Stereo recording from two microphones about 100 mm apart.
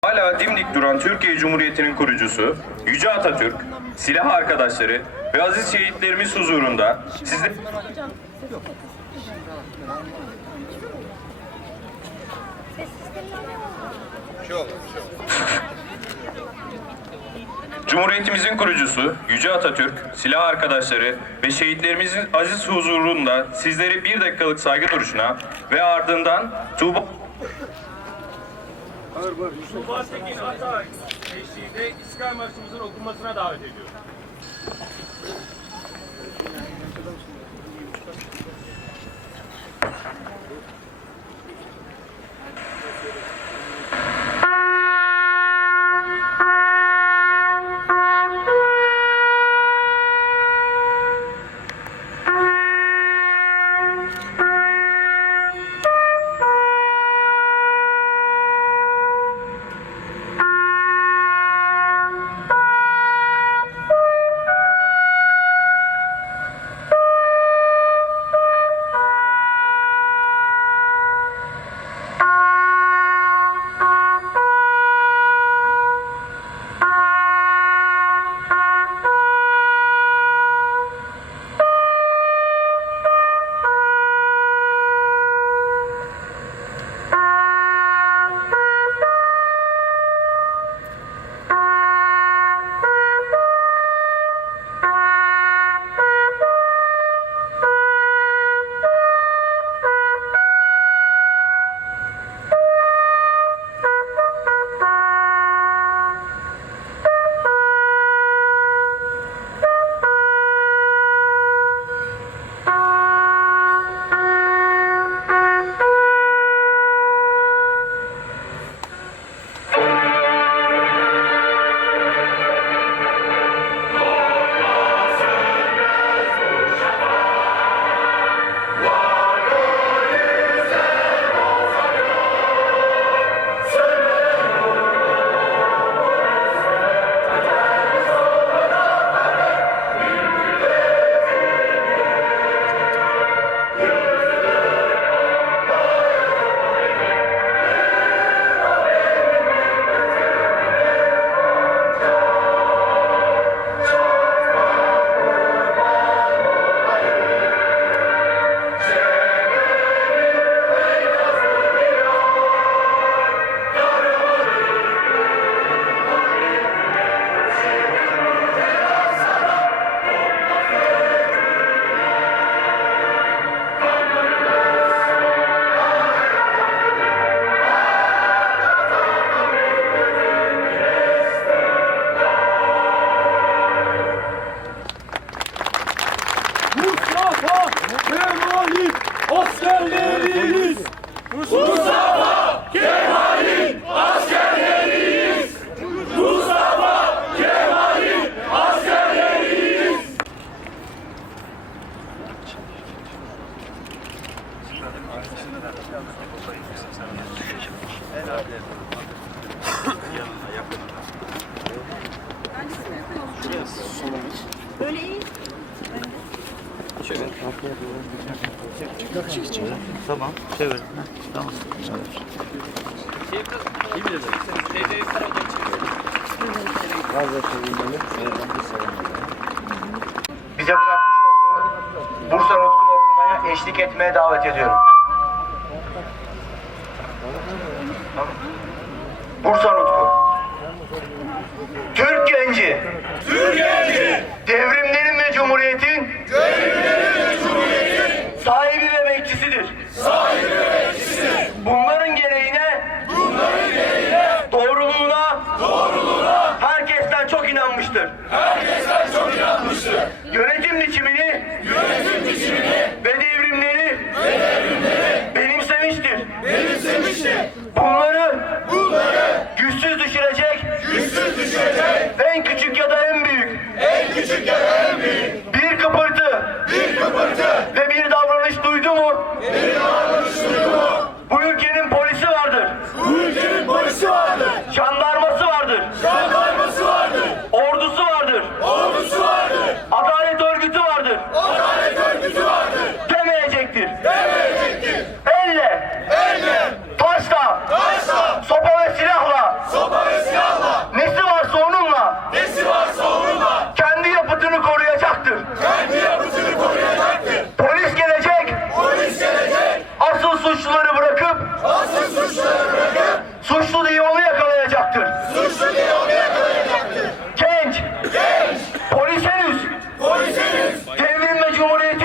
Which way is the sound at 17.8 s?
20° left (ahead or behind).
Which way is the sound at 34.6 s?
15° right (ahead or behind).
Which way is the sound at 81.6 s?
15° right (ahead or behind).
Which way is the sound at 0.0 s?
25° left (ahead or behind).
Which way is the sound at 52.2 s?
20° left (ahead or behind).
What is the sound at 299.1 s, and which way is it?
Battle cry, centre (ahead or behind).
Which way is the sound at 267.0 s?
15° left (ahead or behind).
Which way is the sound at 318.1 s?
10° left (ahead or behind).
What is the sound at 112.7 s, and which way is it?
Shofar, 20° right (ahead or behind).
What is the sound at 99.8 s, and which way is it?
Trumpet, 20° right (ahead or behind).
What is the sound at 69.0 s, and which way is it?
Wind instrument, 20° left (ahead or behind).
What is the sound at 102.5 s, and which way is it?
Wind instrument, 20° right (ahead or behind).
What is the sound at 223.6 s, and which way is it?
Run, 15° right (ahead or behind).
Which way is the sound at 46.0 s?
15° left (ahead or behind).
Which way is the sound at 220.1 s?
20° left (ahead or behind).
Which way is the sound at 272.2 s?
15° left (ahead or behind).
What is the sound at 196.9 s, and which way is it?
Crowd, 20° left (ahead or behind).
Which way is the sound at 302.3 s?
5° right (ahead or behind).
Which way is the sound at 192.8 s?
20° left (ahead or behind).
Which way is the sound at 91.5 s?
30° right (ahead or behind).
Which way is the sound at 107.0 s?
20° right (ahead or behind).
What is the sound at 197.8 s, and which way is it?
Battle cry, 20° left (ahead or behind).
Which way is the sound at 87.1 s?
25° right (ahead or behind).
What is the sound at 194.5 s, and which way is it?
Crowd, 20° left (ahead or behind).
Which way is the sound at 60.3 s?
25° left (ahead or behind).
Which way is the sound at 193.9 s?
15° right (ahead or behind).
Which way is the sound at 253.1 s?
20° left (ahead or behind).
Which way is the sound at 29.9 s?
20° right (ahead or behind).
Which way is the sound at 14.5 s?
15° left (ahead or behind).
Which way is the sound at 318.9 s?
15° left (ahead or behind).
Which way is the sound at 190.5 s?
15° right (ahead or behind).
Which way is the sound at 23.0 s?
20° left (ahead or behind).